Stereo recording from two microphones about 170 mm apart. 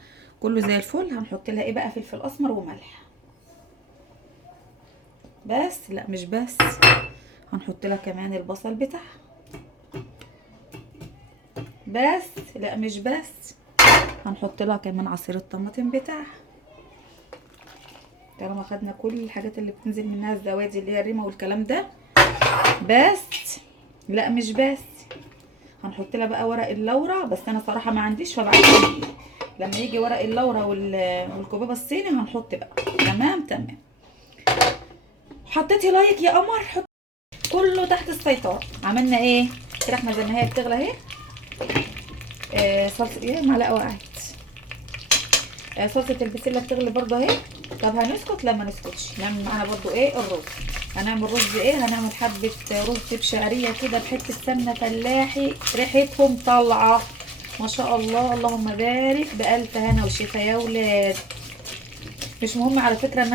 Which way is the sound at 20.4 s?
50° right (ahead or behind).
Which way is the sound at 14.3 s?
40° right (ahead or behind).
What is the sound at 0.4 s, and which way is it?
Speech, 90° right.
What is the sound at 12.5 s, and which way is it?
Speech, 45° right (ahead or behind).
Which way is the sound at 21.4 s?
60° right (ahead or behind).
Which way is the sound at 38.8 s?
45° right (ahead or behind).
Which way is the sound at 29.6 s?
40° right (ahead or behind).